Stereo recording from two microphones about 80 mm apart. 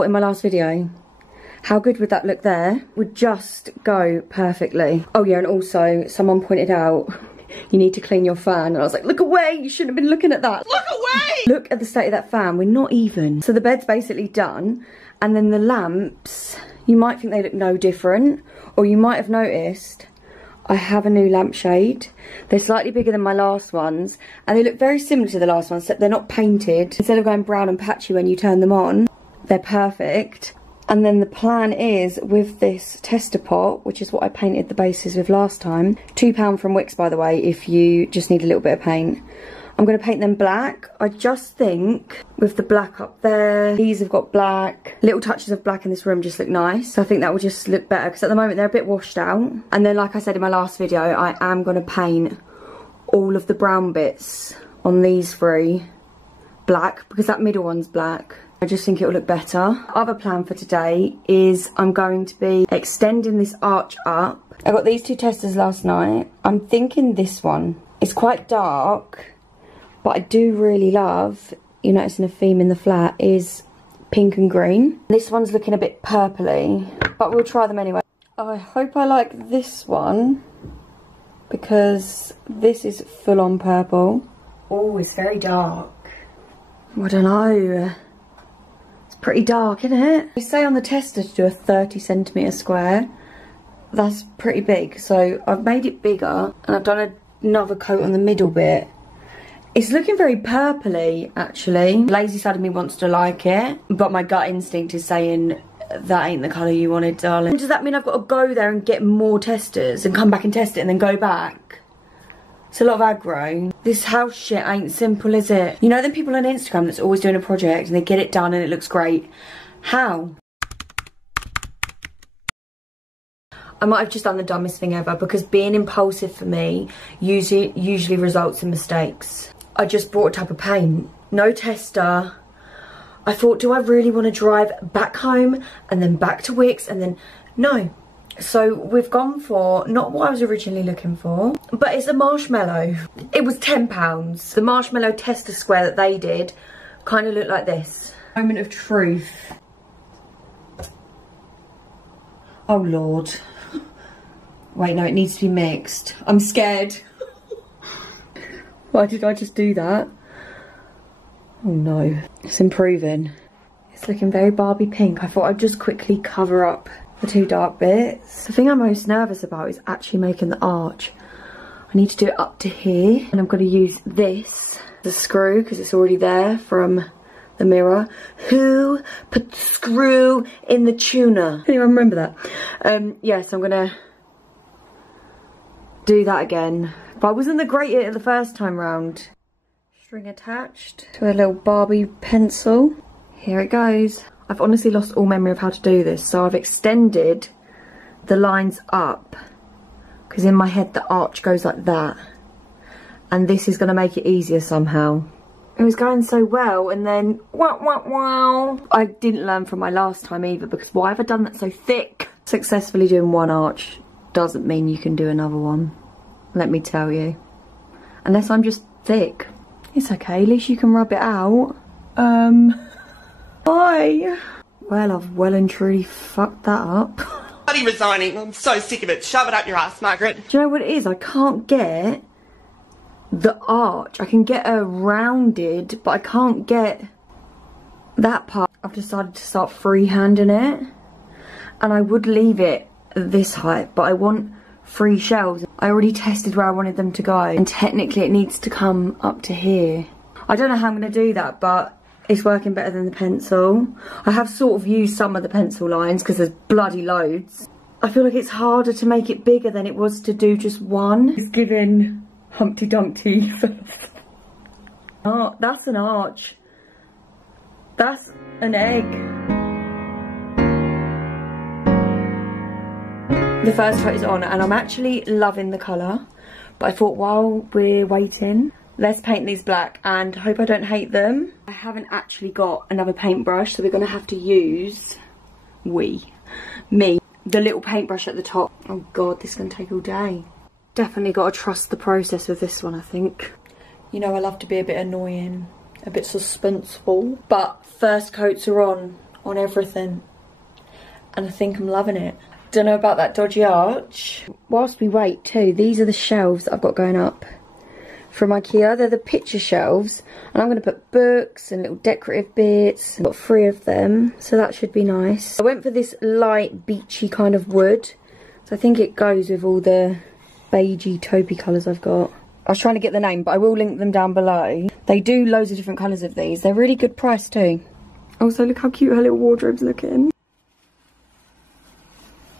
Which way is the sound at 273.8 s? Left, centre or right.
Centre.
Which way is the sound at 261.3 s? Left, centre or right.
Left.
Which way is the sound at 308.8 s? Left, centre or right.
Centre.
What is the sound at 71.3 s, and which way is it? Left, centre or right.
Speech, centre.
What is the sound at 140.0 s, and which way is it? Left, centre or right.
Speech, centre.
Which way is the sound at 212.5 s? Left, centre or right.
Centre.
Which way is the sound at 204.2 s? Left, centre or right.
Centre.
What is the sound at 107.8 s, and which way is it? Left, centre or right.
Speech, centre.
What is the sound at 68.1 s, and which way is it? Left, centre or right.
Speech, centre.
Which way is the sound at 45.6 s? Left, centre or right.
Centre.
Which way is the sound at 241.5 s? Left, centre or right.
Centre.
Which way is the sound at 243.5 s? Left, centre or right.
Centre.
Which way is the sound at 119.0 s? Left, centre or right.
Centre.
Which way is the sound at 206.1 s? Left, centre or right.
Right.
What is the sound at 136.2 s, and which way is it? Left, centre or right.
A woman's voice, centre.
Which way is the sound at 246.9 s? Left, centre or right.
Centre.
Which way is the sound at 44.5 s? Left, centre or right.
Centre.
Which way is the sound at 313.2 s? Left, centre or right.
Centre.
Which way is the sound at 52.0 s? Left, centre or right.
Centre.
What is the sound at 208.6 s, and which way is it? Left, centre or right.
Speech, left.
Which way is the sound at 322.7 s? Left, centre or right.
Right.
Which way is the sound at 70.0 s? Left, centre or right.
Centre.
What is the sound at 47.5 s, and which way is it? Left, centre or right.
A woman's voice, centre.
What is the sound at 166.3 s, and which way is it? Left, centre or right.
Speech, centre.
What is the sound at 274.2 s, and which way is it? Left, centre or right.
Speech, centre.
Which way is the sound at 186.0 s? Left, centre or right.
Centre.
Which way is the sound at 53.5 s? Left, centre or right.
Centre.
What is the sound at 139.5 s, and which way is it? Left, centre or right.
Speech, right.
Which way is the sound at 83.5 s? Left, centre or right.
Centre.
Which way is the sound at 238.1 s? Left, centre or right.
Centre.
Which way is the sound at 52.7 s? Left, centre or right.
Centre.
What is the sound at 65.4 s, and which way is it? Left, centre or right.
A woman's voice, centre.